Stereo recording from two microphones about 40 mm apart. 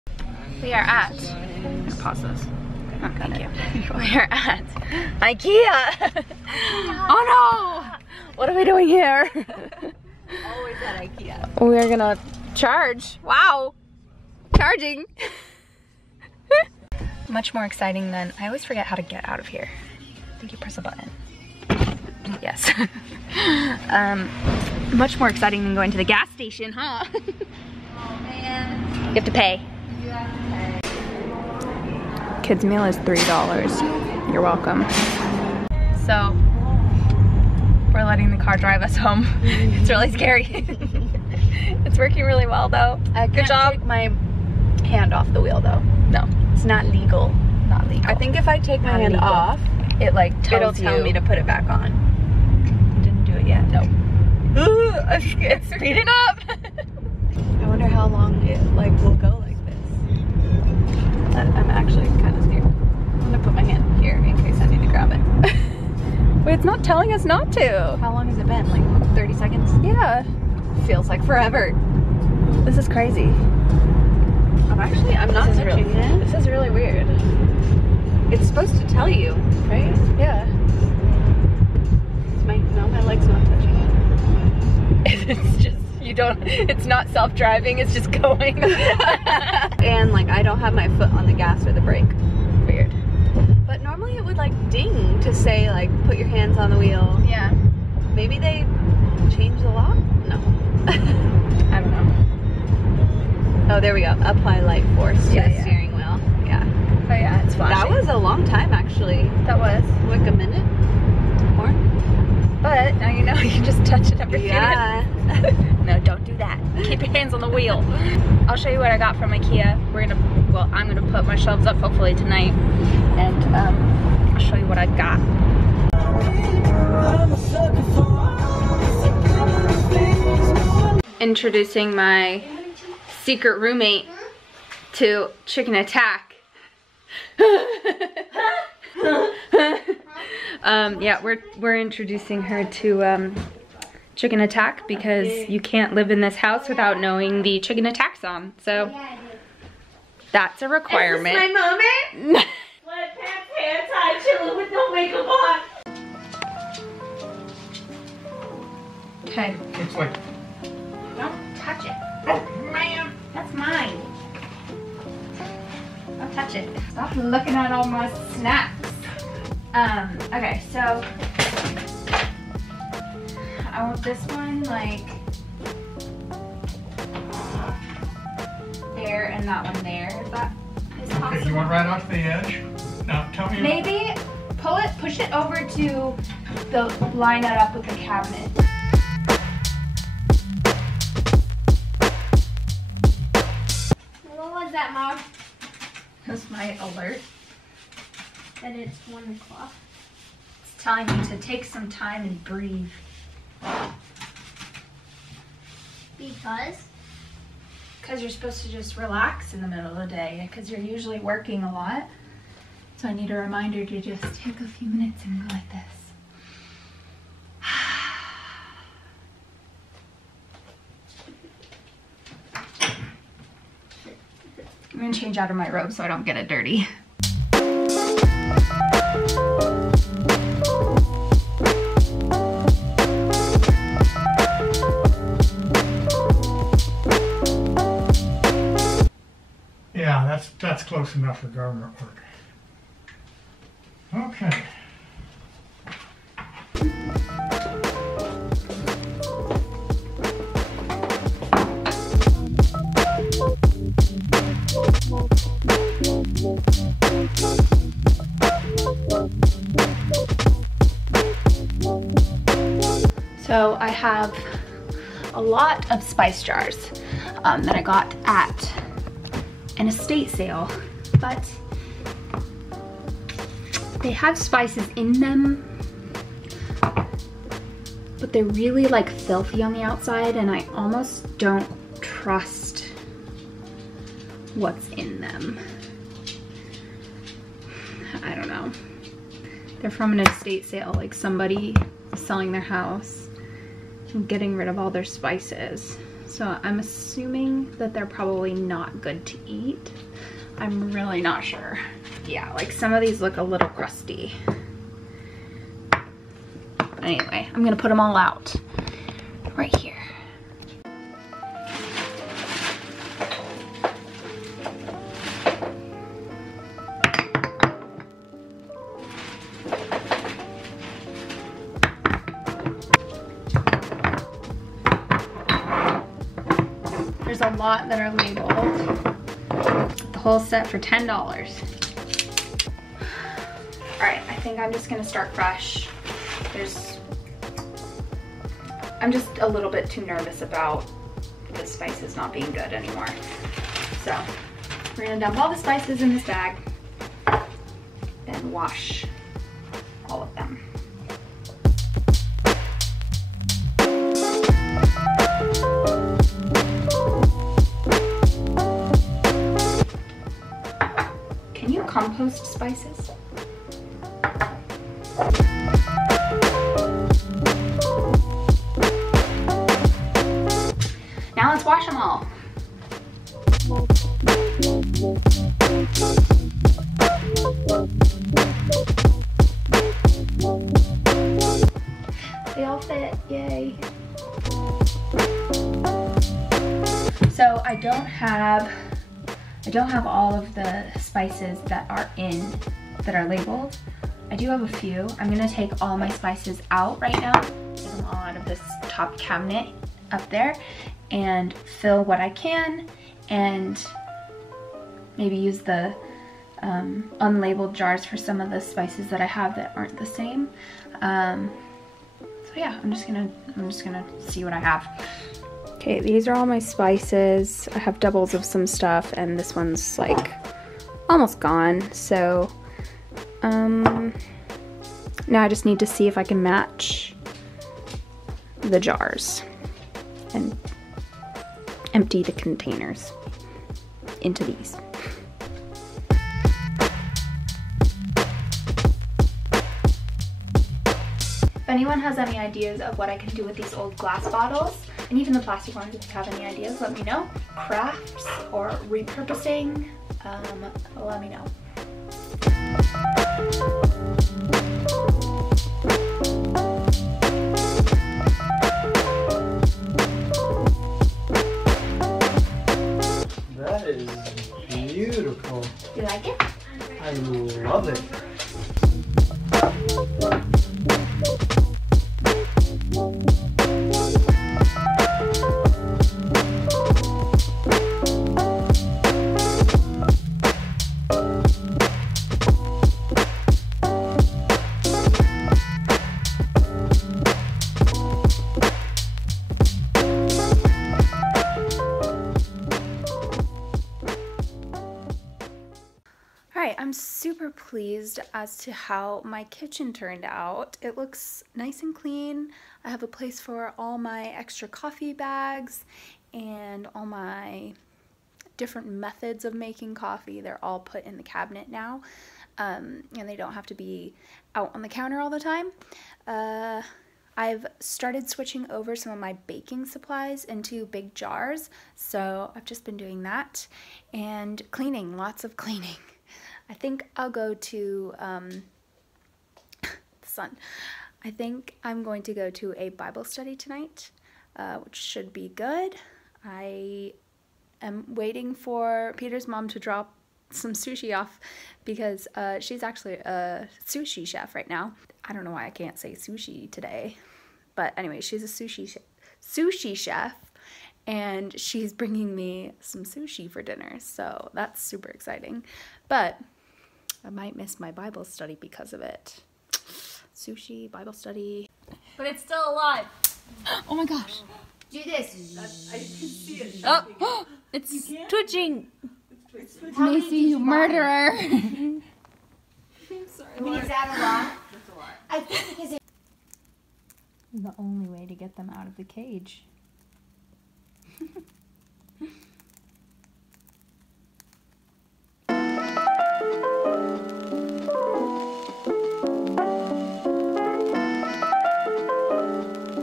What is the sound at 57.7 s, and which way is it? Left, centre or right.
Speech, centre.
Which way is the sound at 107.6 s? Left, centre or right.
Centre.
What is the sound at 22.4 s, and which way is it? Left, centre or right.
Speech, centre.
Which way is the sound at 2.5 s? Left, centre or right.
Centre.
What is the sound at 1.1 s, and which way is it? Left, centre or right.
A woman's voice, centre.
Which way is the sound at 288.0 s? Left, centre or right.
Centre.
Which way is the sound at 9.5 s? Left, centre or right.
Centre.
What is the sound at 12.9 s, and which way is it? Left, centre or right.
Speech, centre.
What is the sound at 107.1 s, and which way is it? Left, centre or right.
Vehicle, centre.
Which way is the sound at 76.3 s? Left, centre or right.
Centre.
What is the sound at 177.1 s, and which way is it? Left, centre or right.
Music, centre.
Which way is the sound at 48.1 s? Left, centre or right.
Centre.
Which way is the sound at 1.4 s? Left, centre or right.
Centre.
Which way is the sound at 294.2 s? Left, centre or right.
Centre.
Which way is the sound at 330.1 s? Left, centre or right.
Centre.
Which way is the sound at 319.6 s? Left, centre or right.
Centre.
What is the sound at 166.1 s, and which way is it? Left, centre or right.
A woman's voice, centre.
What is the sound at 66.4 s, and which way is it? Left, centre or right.
Speech, centre.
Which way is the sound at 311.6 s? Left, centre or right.
Centre.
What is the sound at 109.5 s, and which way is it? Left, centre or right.
Speech, centre.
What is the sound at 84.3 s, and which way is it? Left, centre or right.
Vehicle, centre.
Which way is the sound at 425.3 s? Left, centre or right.
Centre.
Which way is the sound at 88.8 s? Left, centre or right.
Centre.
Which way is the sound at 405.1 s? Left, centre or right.
Centre.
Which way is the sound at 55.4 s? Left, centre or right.
Centre.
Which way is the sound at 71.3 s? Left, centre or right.
Centre.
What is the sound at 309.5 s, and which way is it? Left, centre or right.
Whispering, centre.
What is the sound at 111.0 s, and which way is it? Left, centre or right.
Vehicle, centre.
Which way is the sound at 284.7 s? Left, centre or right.
Centre.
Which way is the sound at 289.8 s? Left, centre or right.
Centre.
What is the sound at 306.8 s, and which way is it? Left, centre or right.
Cutlery, centre.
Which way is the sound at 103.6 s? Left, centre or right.
Centre.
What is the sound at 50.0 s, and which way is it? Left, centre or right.
Speech, centre.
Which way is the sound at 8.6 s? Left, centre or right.
Left.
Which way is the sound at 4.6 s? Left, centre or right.
Centre.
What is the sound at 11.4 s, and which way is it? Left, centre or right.
A woman's voice, left.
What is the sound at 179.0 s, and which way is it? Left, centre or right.
A woman's voice, centre.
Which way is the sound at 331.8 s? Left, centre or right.
Centre.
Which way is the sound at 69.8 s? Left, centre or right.
Centre.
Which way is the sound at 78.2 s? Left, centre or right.
Centre.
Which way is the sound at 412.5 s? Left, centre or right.
Centre.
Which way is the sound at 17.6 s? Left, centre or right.
Centre.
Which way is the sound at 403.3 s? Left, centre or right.
Centre.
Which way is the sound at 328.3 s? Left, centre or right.
Centre.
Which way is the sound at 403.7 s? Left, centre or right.
Centre.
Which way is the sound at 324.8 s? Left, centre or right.
Centre.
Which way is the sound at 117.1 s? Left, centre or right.
Centre.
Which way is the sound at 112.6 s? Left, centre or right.
Centre.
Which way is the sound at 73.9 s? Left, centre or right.
Centre.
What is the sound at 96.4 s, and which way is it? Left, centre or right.
Speech, centre.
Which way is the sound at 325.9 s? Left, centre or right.
Centre.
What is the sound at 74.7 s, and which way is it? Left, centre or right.
Speech, right.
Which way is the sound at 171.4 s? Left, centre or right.
Centre.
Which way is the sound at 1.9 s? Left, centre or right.
Centre.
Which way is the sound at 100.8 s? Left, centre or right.
Centre.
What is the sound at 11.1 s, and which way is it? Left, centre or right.
Speech, centre.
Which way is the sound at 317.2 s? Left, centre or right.
Centre.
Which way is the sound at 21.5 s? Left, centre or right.
Centre.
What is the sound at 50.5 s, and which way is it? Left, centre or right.
Speech, centre.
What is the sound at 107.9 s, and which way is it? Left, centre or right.
Speech, centre.